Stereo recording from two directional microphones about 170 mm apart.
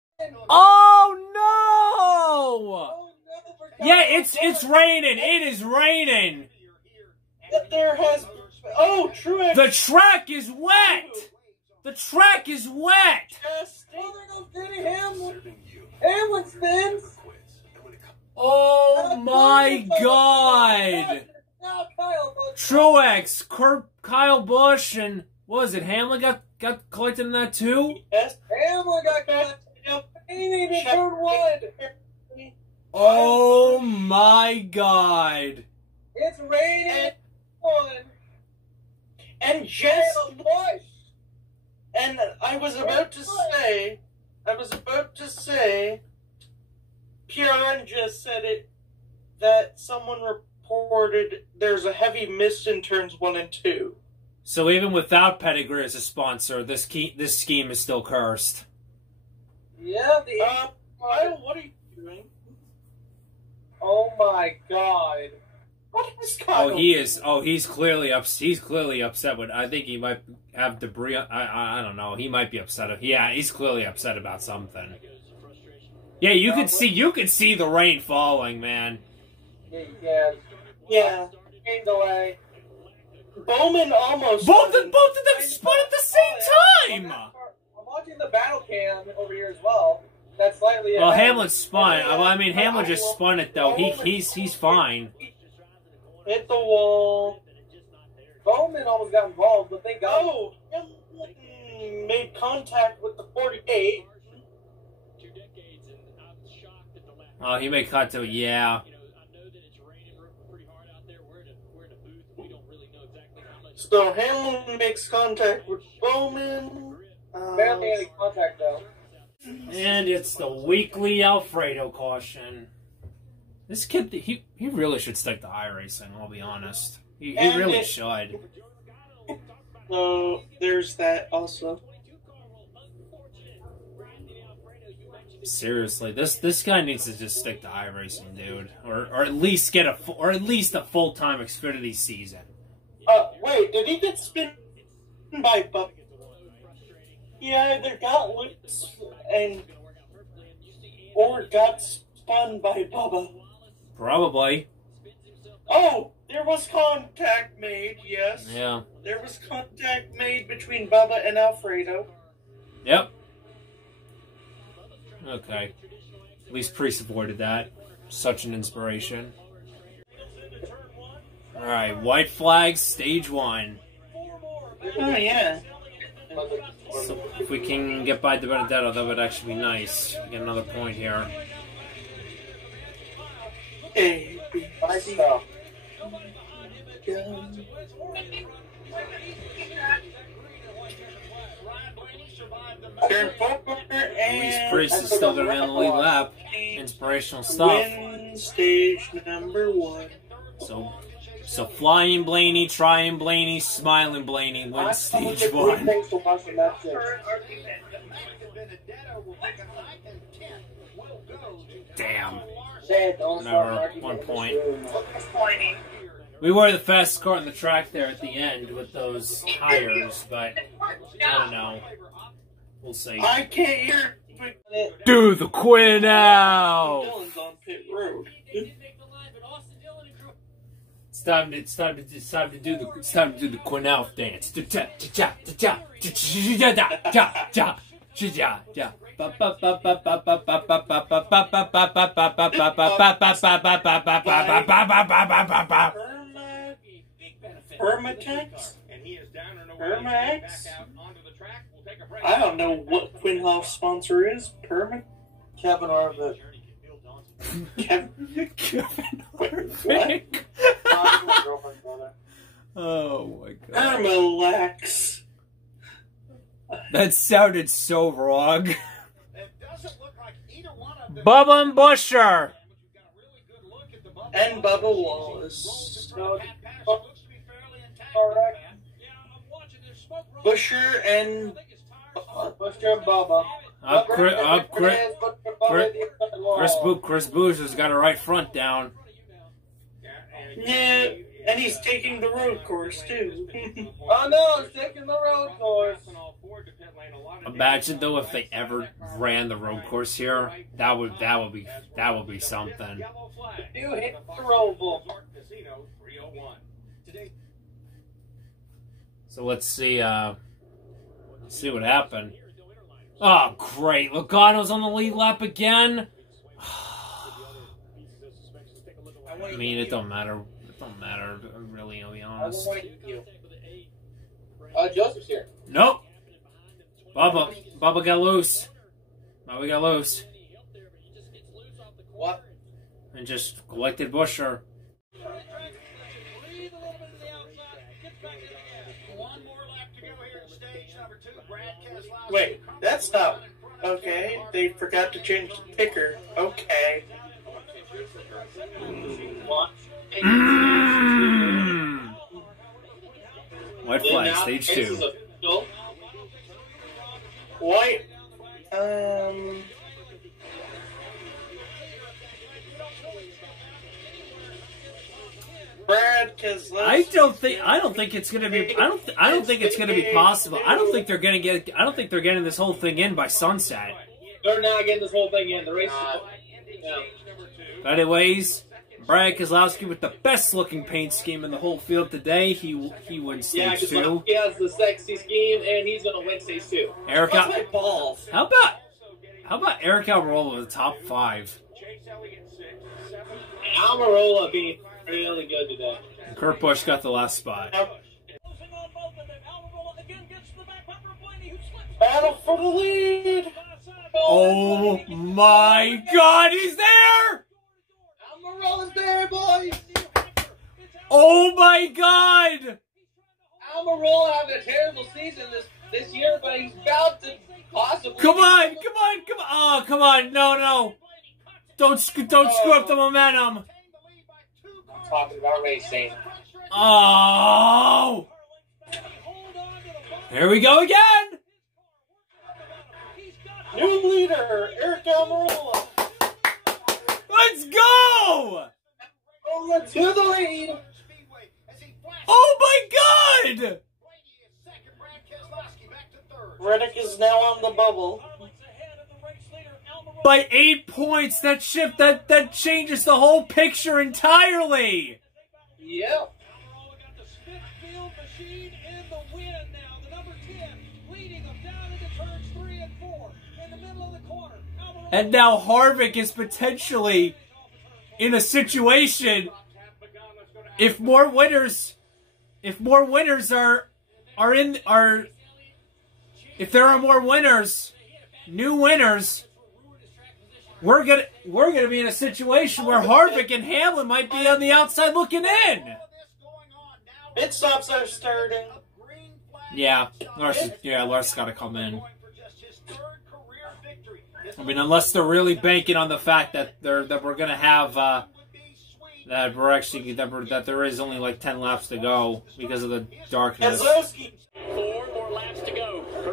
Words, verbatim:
Oh no! Oh, no yeah, it's it's raining. It is raining. There has oh Truex. The track is wet. The track is wet. Oh, there goes Denny Hamlin. Hamlin spins. Oh my God! Now Kyle Busch. Truex, Kurt, Kyle Busch, and what was it? Hamlin got got collected in that too. Yes, Hamlin got collected. He needed turn one. Oh my God! It's raining. One and just Busch. And I was about to say, I was about to say. Kieran just said it, that someone reported there's a heavy mist in turns one and two. So even without Pedigree as a sponsor, this key, this scheme is still cursed. Yeah, the... Uh, Kyle, what are you doing? Oh my God. What is Kyle? Oh, he is, oh, he's clearly ups, he's clearly upset with, I think he might have debris, I, I, I don't know, he might be upset. Yeah, he's clearly upset about something. Yeah, you could see you could see the rain falling, man. Yeah, you can. Yeah, rain delay. Bowman almost. Both of both of them spun at the same time. I'm watching the battle cam over here as well. That's slightly. Well, Hamlin spun. Well, I mean, Hamlin just spun it though. He he's he's fine. Hit the wall. Bowman almost got involved, but they got. Oh, made contact with the forty-eight. Oh, he may cut to, yeah. So Hamlin makes contact with Bowman. Um, Barely any contact, though. And it's the weekly Alfredo caution. This kid, he he really should stick to iRacing, I'll be honest. He, he really it, should. So, there's that also. Seriously, this this guy needs to just stick to iRacing, dude, or or at least get a or at least a full time Xfinity season. Uh, wait, did he get spin by Buck? Yeah, either got loose and or got spun by Bubba. Probably. Oh, there was contact made. Yes. Yeah. There was contact made between Bubba and Alfredo. Yep. Okay. At least Priest avoided that. Such an inspiration. Alright, white flag, stage one. Oh, yeah. So if we can get by the Benedetto, that would actually be nice. Get another point here. A, B, C. And Priest is still going to be on the lead lap. Inspirational stuff. Win stage number one. So, so flying Blaney, trying Blaney, smiling Blaney wins stage one. Damn. Never. One point. We were the fastest car on the track there at the end with those tires, but I don't know. We'll see. I can't hear. Do the Quinn out. Dylan's on pit road. It's time to. It's time to. It's time to do the. It's time to do the Quinn out dance. Cha cha cha cha cha cha cha cha cha. Permatex? Permatex? I don't know what Quinhoff's sponsor is. Perma? Kevin Harvick. Kevin? Kevin Harvick? Oh my god. Permalax. That sounded so wrong. Bubba and Busher. And Bubba Wallace. No, correct. Busher and uh, Busher and Bubba. Up, Chris, up, Chris, Chris, Chris, Bo Chris Booth has got a right front down. Yeah, and he's taking the road course too. Oh no, he's taking the road course. Imagine though if they ever ran the road course here, that would that would be that would be something. You hit the road bull. So let's see. Uh, let's see what happened. Oh, great. Logano's on the lead lap again. I mean, it don't matter. It don't matter, really, I'll be honest. Uh, Joseph's here. Nope. Bubba. Bubba got loose. Bubba got loose. What? And just collected Busher. Wait, that's not... Okay, they forgot to change the picker. Okay. Mm. White flag, stage two. White... Um... Brad Keselowski. I don't think. I don't think it's gonna be. I don't. Th I don't think it's gonna be possible. I don't think they're gonna get. I don't think they're getting this whole thing in by sunset. They're not getting this whole thing in. The race. Uh, no. But anyways, Brad Keselowski with the best looking paint scheme in the whole field today. He he wins stage yeah, two. He has the sexy scheme, and he's gonna win stage two. Eric, Al my balls. How about how about Eric Almirola with the top five? Almirola being really good today. And Kurt Busch got the last spot. Battle for the lead. Oh my God, he's there! Almirola's there, boys. Oh my God! Almirola having a terrible season this this year, but he's about to possibly. Come on, come on, come on! Oh, come on! No, no! Don't don't oh. screw up the momentum. Talking about racing. Oh! Here we go again! New leader, Eric Almirola. Let's go! Over to the lead. Oh my God! Reddick is now on the bubble. By eight points, that shift that that changes the whole picture entirely. Yep. And now Harvick is potentially in a situation. If more winners, if more winners are are in are, if there are more winners, new winners. We're gonna we're gonna be in a situation where Harvick and Hamlin might be on the outside looking in. Pit stops are starting. Yeah, Lars. Yeah, Lars got to come in. I mean, unless they're really banking on the fact that they're that we're gonna have uh, that we're actually that we're, that there is only like ten laps to go because of the darkness. Four more laps to go.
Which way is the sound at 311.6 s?
40° left (ahead or behind).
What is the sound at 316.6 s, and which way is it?
Gasp, 35° left (ahead or behind).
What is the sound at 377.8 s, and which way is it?
Speech, 50° left (ahead or behind).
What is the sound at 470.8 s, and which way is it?
Speech, 45° left (ahead or behind).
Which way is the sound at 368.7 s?
45° left (ahead or behind).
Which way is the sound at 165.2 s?
40° left (ahead or behind).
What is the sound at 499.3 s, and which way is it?
Speech, 45° left (ahead or behind).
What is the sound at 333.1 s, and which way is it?
Speech, 45° left (ahead or behind).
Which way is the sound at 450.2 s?
45° left (ahead or behind).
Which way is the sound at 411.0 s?
45° left (ahead or behind).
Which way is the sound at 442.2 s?
45° left (ahead or behind).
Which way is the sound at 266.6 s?
45° left (ahead or behind).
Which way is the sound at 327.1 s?
45° left (ahead or behind).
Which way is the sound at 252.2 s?
40° left (ahead or behind).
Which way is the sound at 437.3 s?
45° left (ahead or behind).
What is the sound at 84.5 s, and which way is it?
Speech, 45° left (ahead or behind).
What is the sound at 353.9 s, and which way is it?
Speech, 50° left (ahead or behind).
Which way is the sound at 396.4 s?
45° left (ahead or behind).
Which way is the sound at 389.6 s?
50° left (ahead or behind).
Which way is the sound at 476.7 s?
45° left (ahead or behind).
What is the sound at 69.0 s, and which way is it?
Speech, 45° left (ahead or behind).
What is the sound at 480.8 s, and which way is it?
Speech, 45° left (ahead or behind).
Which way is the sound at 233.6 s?
30° left (ahead or behind).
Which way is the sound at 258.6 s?
40° left (ahead or behind).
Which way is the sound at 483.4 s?
40° left (ahead or behind).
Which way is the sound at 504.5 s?
10° left (ahead or behind).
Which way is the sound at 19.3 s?
60° left (ahead or behind).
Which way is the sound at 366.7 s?
50° left (ahead or behind).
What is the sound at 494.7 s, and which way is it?
Speech, 40° left (ahead or behind).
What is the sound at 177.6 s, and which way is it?
Speech, 45° left (ahead or behind).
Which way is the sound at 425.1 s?
50° left (ahead or behind).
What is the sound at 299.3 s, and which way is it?
Speech, 50° left (ahead or behind).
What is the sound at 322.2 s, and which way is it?
Music, 50° left (ahead or behind).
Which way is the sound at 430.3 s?
35° left (ahead or behind).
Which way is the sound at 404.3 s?
45° left (ahead or behind).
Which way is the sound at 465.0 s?
45° left (ahead or behind).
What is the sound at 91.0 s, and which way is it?
Speech, 45° left (ahead or behind).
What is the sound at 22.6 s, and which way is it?
Speech, 45° left (ahead or behind).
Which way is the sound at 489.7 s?
40° left (ahead or behind).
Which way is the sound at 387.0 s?
45° left (ahead or behind).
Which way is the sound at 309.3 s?
30° left (ahead or behind).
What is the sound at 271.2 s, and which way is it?
A man's voice, centre (ahead or behind).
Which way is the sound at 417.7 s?
45° left (ahead or behind).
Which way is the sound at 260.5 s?
50° left (ahead or behind).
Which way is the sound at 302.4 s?
45° left (ahead or behind).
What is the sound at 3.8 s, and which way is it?
Speech, 50° left (ahead or behind).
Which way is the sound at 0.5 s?
10° left (ahead or behind).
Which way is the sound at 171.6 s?
35° left (ahead or behind).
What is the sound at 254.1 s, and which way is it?
Speech, 45° left (ahead or behind).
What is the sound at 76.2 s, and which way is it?
Speech, 45° left (ahead or behind).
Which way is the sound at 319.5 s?
40° left (ahead or behind).